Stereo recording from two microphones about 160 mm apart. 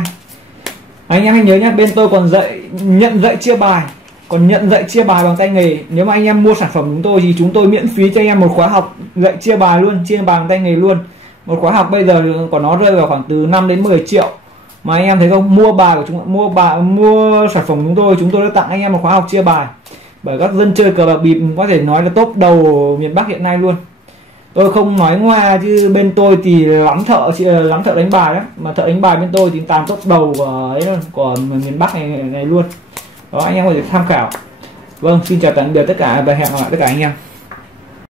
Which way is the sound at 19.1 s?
40° right (ahead or behind).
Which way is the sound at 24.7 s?
40° right (ahead or behind).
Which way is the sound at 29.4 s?
40° right (ahead or behind).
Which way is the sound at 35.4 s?
40° right (ahead or behind).